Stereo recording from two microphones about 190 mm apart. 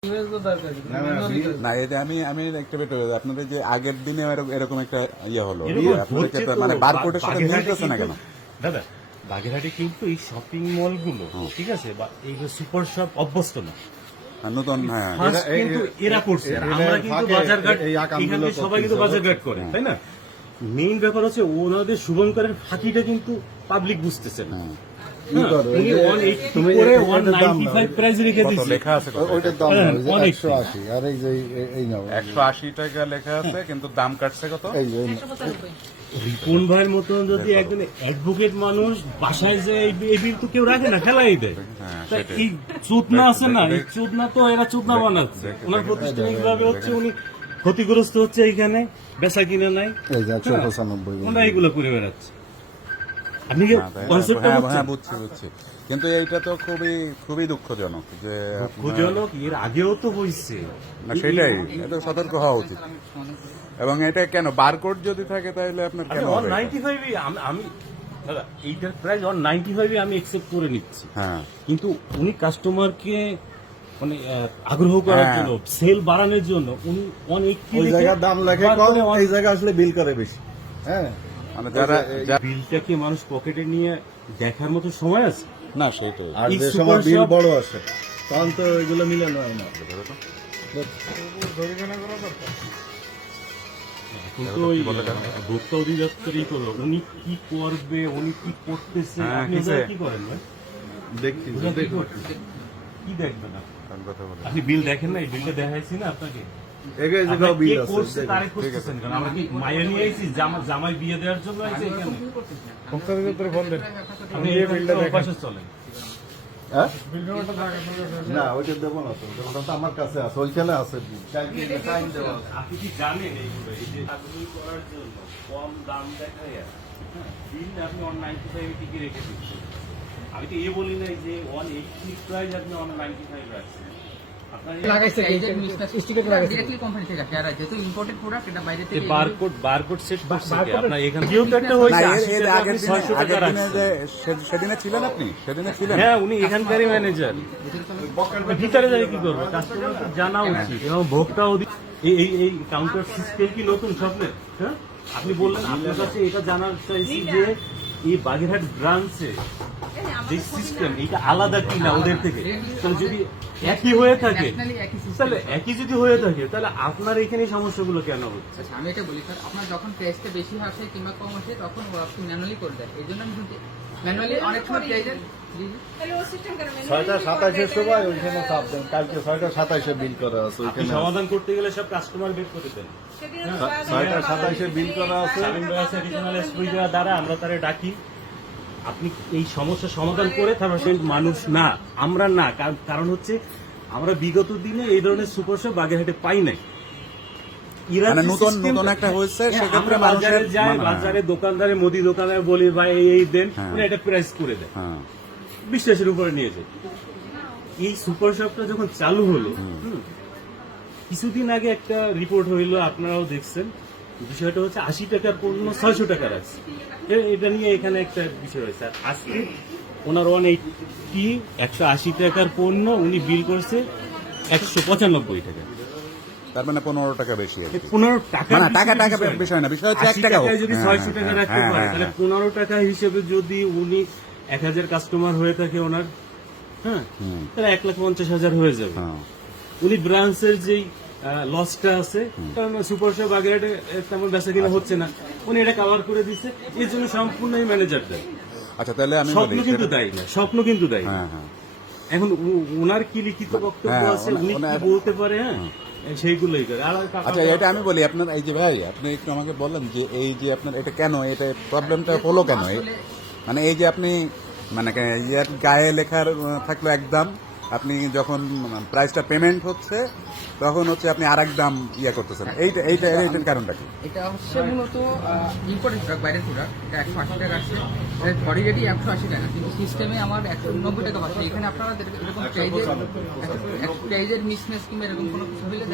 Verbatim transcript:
না এটা আমি আমি অ্যাক্টিভেট হয়ে যাই। আপনাদের যে আগের দিনে এরকম একটা ইয়ে হলো, মানে বারকোডের সাথে মিলতেছে না কেন দাদা? বাগেরহাটে কিন্তু এই শপিং মল গুলো ঠিক আছে বা এই সুপার শপ অভ্যস্ত না, নতুন কিন্তু এরা করছে। আমরা কিন্তু বাজারঘাট এখানে সবাই কিন্তু বাজারঘাট করে, তাই না? মেইন ব্যাপার হচ্ছে ওনাদের শুভঙ্করের ফাঁকিটা কিন্তু পাবলিক বুঝতেছে না। একশো আশি টাকা লেখা আছে কিন্তু দাম কাটছে কত? রিপন ভাইয়ের মতন যদি একজন অ্যাডভোকেট মানুষ বাসায় যে এই বিল তো কেউ রাখে না, ফেলাই দেয়। এই চোদনা আছে না, এই চোদনা তো এরা চোদনা বানাচ্ছে। ওনার প্রতিষ্ঠানিক ভাবে হচ্ছে উনি ক্ষতিগ্রস্ত হচ্ছে, এইখানে বেচা কিনে নাই, ওরা এইগুলো করে বেড়াচ্ছে। আপনি হ্যাঁ বুঝছি বুঝছি কিন্তু এইটা তো খুবই খুবই দুঃখজনক যে দুঃখজনক এর আগেও তো হয়েছে না, সেটাই এটা সতর্ক হওয়া উচিত। এবং এটা কেন বারকোড যদি থাকে তাহলে আপনার কেন নাইনটি ফাইভ আমি দাদা এইটার প্রাইস ওয়ান নাইনটি ফাইভ আমি একসেপ্ট করে নিচ্ছি, হ্যাঁ কিন্তু উনি কাস্টমারকে মানে আগ্রহ করার জন্য সেল বাড়ানোর জন্য উনি ওয়ান এইটটি ওই জায়গার দাম লেখে কম, এই জায়গা আসলে বিল করে বেশি। হ্যাঁ মানে যারা বিলটাকে মানুষ পকেটে নিয়ে দেখার মতো সময় আছে না, সেটাই। আর যে সময় বিল বড় আছে তখন তো এগুলো মিলানো হয় না। এখন তো ওই ভোক্তা অধিদপ্তরই করলো, উনি কি করবে উনি কি করতেছে আপনি কি করেন ভাই? দেখছি কি দেখবেন আপনি? বিল দেখেন না? এই বিলটা দেখাইছি না আপনাকে, জামাই বিয়ে দেওয়ার জন্য না ওইটা দেবো না তো, ওটা আমার কাছে আছে, ওইখানে আছে। আপনি কি জানেন এইগুলো এই যে করার জন্য কম দাম দেখায় বিল আপনি ওয়ান নাইনটি ফাইভ টিকে রেখে দিচ্ছেন। আমি তো এ বলি নাই যে ওয়ান এইটটি প্রাইস আপনি ওয়ান নাইনটি ফাইভ রাখছেন। সেদিনে ছিলেন আপনি? সেদিনে ছিলেন? হ্যাঁ উনি এখানকারই ম্যানেজার। ভিতরে যাই কি করবে কাস্টমারকে জানা উচিত। এবং ভোক্তা এই এই কাউন্টার সিস্টেম কি নতুন স্বপ্নের? হ্যাঁ আপনি বললেন আপনার কাছে এটা জানার চাইছি যে এই বাগেরহাট ব্রাঞ্চে যে সিস্টেম এটা আলাদা কিনা ওদের থেকে। তাহলে যদি একই হয়ে থাকে তাহলে একই যদি হয়ে থাকে তাহলে আপনার এখানে সমস্যাগুলো কেন হচ্ছে? আমি এটা বলি স্যার, আপনার যখন প্রাইসটা বেশি আসে কিংবা কম আসে তখন ও আপনি ম্যানুয়ালি করে দেয়। এই জন্য আমি ম্যানুয়ালি অনেক সময় প্রাইসের ছয়টা সাতাশের সময় ওইখানে চাপ দেন, কালকে ছয়টা সাতাশে বিল করা আছে, ওইখানে সমাধান করতে গেলে সব কাস্টমার বের করে দেন। ছয়টা সাতাশে বিল করা আছে, দ্বারা আমরা তারা ডাকি। আপনি এই সমস্যা সমাধান করে তারপর মানুষ না আমরা না, কারণ হচ্ছে আমরা বিগত দিনে এই ধরনের সুপার শপ বাগেরহাটে পাই নাই। বাজারে দোকানদারে মুদি দোকানদার বলি ভাই এই দেন, এটা প্রাইস করে দেয়, বিশ্বাসের উপরে নিয়ে যায়। এই সুপার শপটা যখন চালু হলো কিছুদিন আগে একটা রিপোর্ট হইলো, আপনারাও দেখছেন। বিষয়টা হচ্ছে আশি টাকার পণ্য ছয়শো টাকা রাখছে, এটা নিয়ে এখানে একটা বিষয় হয়েছে। আজকে ওনার ওয়ান এইটটি একশো আশি টাকার পণ্য উনি বিল করছে একশো পঁচানব্বই টাকা, তার মানে পনেরো টাকা বেশি। পনেরো টাকা টাকা টাকা বিষয় না, বিষয় হচ্ছে এক টাকা যদি ছয়শো টাকা রাখতে পারে তাহলে পনেরো টাকা হিসেবে যদি উনি এক হাজার কাস্টমার হয়ে থাকে ওনার, হ্যাঁ তাহলে এক লাখ পঞ্চাশ হাজার হয়ে যাবে। উনি ব্রাঞ্চের যেই লসটা আছে, কারণ সুপার শপ বাগেরহাটে তেমন বেচা কিনা হচ্ছে না, উনি এটা কভার করে দিচ্ছে, এর জন্য সম্পূর্ণ ম্যানেজার দেয়। আচ্ছা তাহলে আমি স্বপ্ন কিন্তু দায়ী না, স্বপ্ন কিন্তু দায়ী। এখন ওনার কি লিখিত বক্তব্য আছে উনি কি বলতে পারে, হ্যাঁ সেইগুলোই করে। আচ্ছা এটা আমি বলি আপনার এই যে ভাই আপনি একটু আমাকে বলেন যে এই যে আপনার এটা কেন, এটা প্রবলেমটা হলো কেন? মানে এই যে আপনি মানে ইয়ার গায়ে লেখার থাকলো একদম, আপনি যখন প্রাইসটা পেমেন্ট হচ্ছে তখন হচ্ছে আপনি আর এক দাম ইয়ে করতেছেন, এইটা এইটা এইটার কারণটা কি? এটা হচ্ছে মূলত ইম্পোর্টেড প্রোডাক্ট, বাইরের প্রোডাক্ট, এটা একশো আশি টাকা আসছে, বডি রেটই একশো আশি টাকা, কিন্তু সিস্টেমে আমার একশো নব্বই টাকা পাচ্ছে। এখানে আপনারা এরকম প্রাইজের প্রাইজের মিসম্যাচ কিংবা এরকম কোনো কিছু হলে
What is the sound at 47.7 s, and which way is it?
A man's voice, 45° left (ahead or behind).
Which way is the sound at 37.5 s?
35° left (ahead or behind).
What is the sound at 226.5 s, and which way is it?
Speech, 20° left (ahead or behind).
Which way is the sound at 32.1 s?
10° left (ahead or behind).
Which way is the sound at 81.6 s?
15° left (ahead or behind).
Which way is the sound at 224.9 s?
30° left (ahead or behind).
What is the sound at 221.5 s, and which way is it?
Speech, 40° left (ahead or behind).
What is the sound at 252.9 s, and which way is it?
A man's voice, 15° left (ahead or behind).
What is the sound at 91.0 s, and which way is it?
Speech, 45° right (ahead or behind).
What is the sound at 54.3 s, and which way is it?
Speech, 15° left (ahead or behind).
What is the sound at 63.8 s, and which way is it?
Speech, 15° left (ahead or behind).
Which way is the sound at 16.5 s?
Centre (ahead or behind).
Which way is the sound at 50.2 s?
35° left (ahead or behind).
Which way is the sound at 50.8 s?
25° left (ahead or behind).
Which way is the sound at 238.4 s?
20° left (ahead or behind).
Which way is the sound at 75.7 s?
35° left (ahead or behind).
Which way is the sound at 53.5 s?
50° left (ahead or behind).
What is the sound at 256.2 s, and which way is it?
Speech, 20° left (ahead or behind).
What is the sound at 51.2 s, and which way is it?
A man's voice, 60° left (ahead or behind).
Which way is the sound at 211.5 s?
15° left (ahead or behind).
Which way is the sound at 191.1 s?
15° left (ahead or behind).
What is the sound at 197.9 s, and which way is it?
Speech, 15° left (ahead or behind).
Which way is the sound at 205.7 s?
15° left (ahead or behind).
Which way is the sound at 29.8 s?
45° left (ahead or behind).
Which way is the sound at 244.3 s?
20° left (ahead or behind).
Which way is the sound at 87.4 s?
40° right (ahead or behind).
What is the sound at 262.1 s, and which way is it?
A man's voice, 20° left (ahead or behind).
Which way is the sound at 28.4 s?
15° left (ahead or behind).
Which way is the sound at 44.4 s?
30° left (ahead or behind).